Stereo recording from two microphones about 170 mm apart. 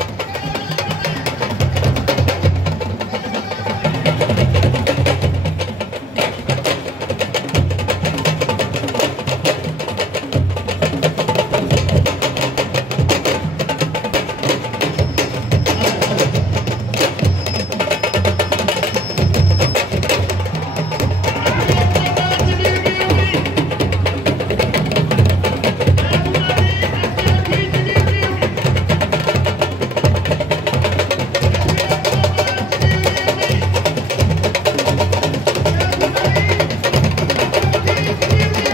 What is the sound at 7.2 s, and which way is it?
Music, 60° right (ahead or behind).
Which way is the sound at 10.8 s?
50° right (ahead or behind).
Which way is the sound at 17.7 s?
55° right (ahead or behind).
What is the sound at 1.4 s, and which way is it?
Music, 55° right (ahead or behind).